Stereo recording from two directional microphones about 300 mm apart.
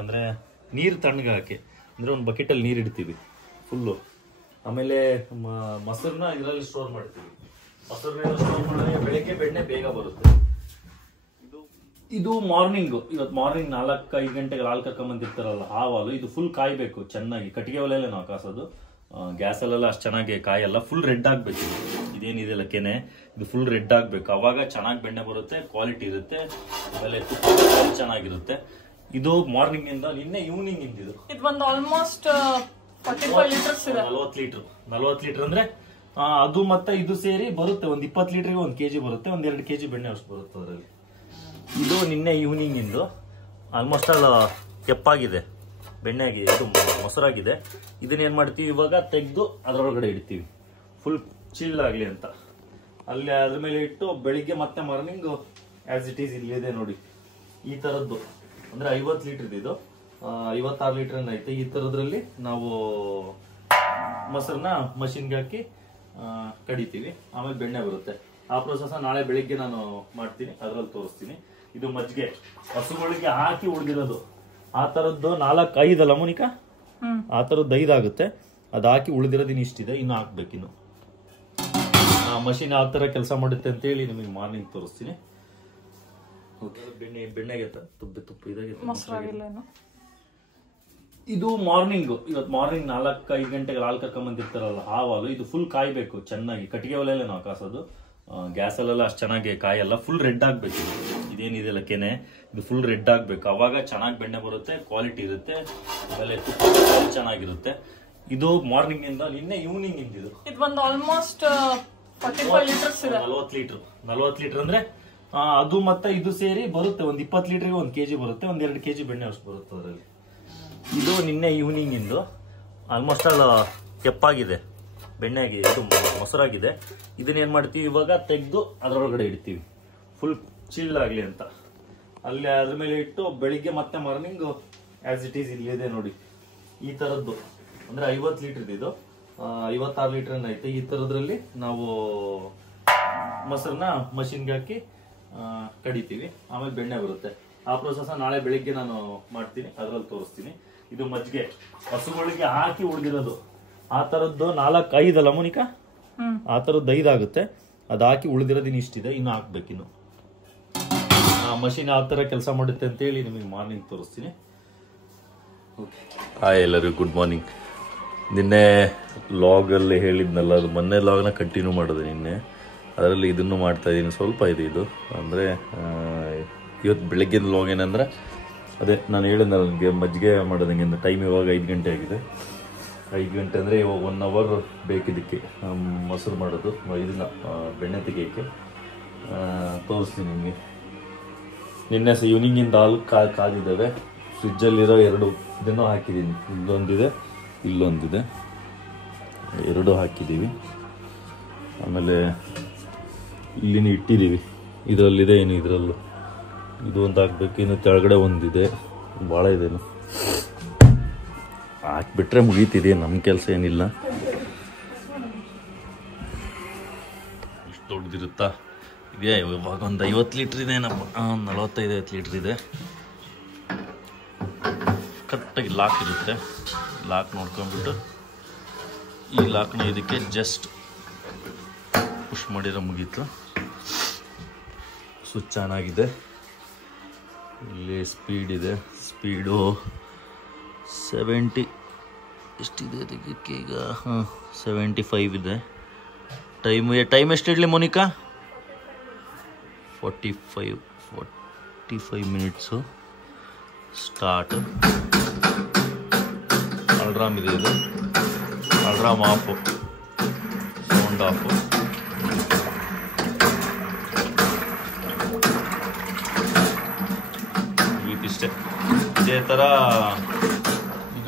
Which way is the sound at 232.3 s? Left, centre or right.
Centre.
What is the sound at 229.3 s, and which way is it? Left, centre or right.
Speech, centre.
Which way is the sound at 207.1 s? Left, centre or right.
Centre.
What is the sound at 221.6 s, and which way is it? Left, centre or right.
Speech, centre.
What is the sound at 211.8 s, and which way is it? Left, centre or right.
Speech, centre.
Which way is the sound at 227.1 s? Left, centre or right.
Centre.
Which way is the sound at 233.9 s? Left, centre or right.
Centre.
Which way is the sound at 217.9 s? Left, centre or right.
Centre.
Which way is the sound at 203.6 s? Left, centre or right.
Centre.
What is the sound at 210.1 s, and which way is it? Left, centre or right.
Music, centre.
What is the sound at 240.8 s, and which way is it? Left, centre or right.
Speech, centre.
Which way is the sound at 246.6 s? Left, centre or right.
Centre.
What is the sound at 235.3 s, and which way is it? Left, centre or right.
Speech, centre.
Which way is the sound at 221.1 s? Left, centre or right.
Centre.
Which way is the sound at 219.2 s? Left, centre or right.
Centre.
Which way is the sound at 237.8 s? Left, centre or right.
Centre.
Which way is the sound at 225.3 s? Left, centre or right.
Centre.